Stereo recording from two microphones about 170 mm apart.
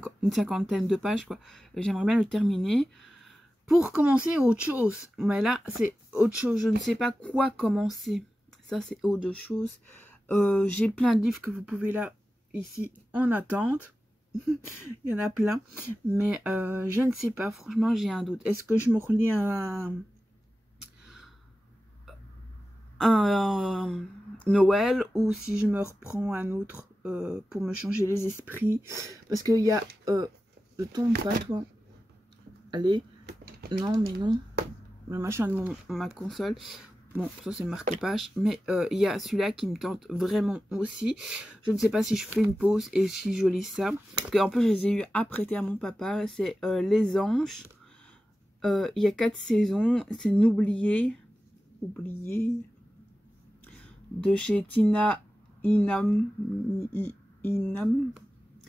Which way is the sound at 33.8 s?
25° right (ahead or behind).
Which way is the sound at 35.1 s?
15° right (ahead or behind).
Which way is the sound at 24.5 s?
Centre (ahead or behind).